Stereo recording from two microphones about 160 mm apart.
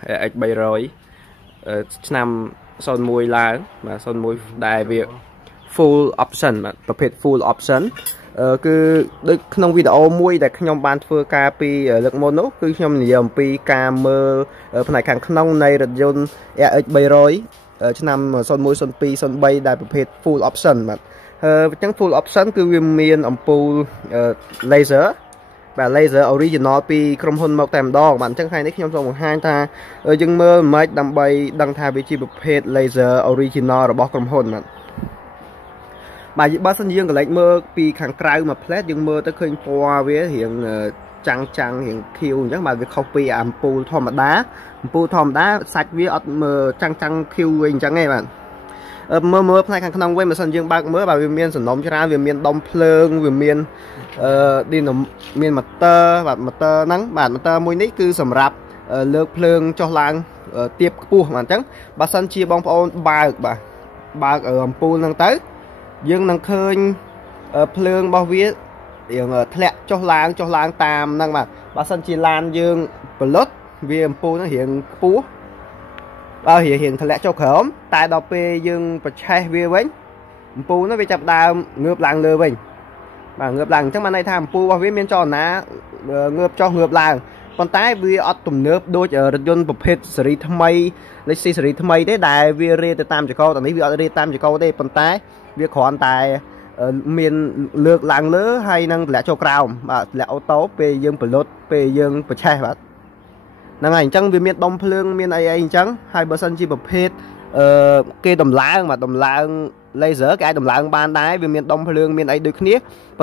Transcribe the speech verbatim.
ếch bay rồi năm son mùi là mà son mùi đại việc full option màประเภท full option คือក្នុងវីដេអូមួយដែលខ្ញុំបានធ្វើការពីលើកមុននោះគឺខ្ញុំនិយាយអំពីការមើលផ្នែកខាងក្នុងនៃរថយន្ត R X បីរយ ឆ្នាំ ศูนย์ หนึ่ง ศูนย์ สอง ศูนย์ สาม ដែលប្រភេទ full option បាទអញ្ចឹង full option គឺវាមានអំពូល laser បាទ laser original ពីក្រុមហ៊ុនមកតែម្ដងបាទអញ្ចឹងថ្ងៃនេះខ្ញុំសូមបង្ហាញថាយើងមើលមិនដើម្បីដឹងថាវាជាប្រភេទ laser original របស់ក្រុមហ៊ុនបាទបាទបើសិនយើងកន្លែងមើលពីខាងក្រៅមក plate យើងមើលទៅឃើញពណ៌វារៀងចាំងចាំងរៀងខៀវអញ្ចឹងបាទវាខុសពីអំពូលធម្មតាអំពូលធម្មតាសាច់វាអត់មើលចាំងចាំងខៀវវិញអញ្ចឹងទេបាទមើលមើលផ្នែកខាងក្នុងវិញបើសិនយើងបើកមើលបាទវាមានសំណុំច្រើនវាមានដុំភ្លើងវាមានអឺឌីណាមាន motor បាទ motor ហ្នឹងបាទ motor មួយនេះគឺសម្រាប់លើកភ្លើងចុះឡើងទៀបខ្ពស់បាទអញ្ចឹងបើសិនជាបងប្អូនបើកបាទបើកអំពូលហ្នឹងទៅយើងនឹងឃើញភ្លើងរបស់វារៀងធ្លាក់ចុះឡើងចុះឡើងតាមហ្នឹងបាទបើសិនជាឡានយើងផលិតវាអំពូលហ្នឹងរៀងខ្ពស់បើរៀងរៀងធ្លាក់ចុះក្រោមតែដល់ពេលយើងប្រឆេះវាវិញអំពូលហ្នឹងវាចាប់ដើមងើបឡើងលើវិញបាទងើបឡើងអញ្ចឹងបានន័យថាអំពូលរបស់វាមានចលនាងើបចុះងើបឡើងប៉ុន្តែវាអត់ទំនើបដូចរថយន្តប្រភេទស៊េរីថ្មីលេខស៊ីស៊េរីថ្មីទេដែលវារេទៅតាមចក្រតែនេះវាអត់រេតាមចក្រទេប៉ុន្តែវាគ្រាន់តែមានលើកឡើងលើហើយនឹងធ្លាក់ចុះក្រោមបាទធ្លាក់អូតូពេលយើងផលិតពេលយើងប្រឆេះបាទហ្នឹងហើយអញ្ចឹងវាមានដុំភ្លើងមានអីអីអញ្ចឹងហើយបើសិនជាប្រភេទអឺគេដំឡើងបាទដំឡើង laser គេអាចដំឡើងបានដែរវាមានដុំភ្លើងមានអីដូចគ្នា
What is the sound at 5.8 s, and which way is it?
Speech, 10° right (ahead or behind).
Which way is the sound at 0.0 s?
5° right (ahead or behind).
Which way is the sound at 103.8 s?
25° left (ahead or behind).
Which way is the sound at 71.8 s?
5° right (ahead or behind).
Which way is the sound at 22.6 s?
10° right (ahead or behind).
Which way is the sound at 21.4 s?
15° right (ahead or behind).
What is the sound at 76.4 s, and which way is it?
Speech, 10° left (ahead or behind).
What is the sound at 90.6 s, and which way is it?
Speech, 10° left (ahead or behind).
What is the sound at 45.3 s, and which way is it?
Speech, 10° right (ahead or behind).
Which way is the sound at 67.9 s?
10° left (ahead or behind).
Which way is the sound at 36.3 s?
10° right (ahead or behind).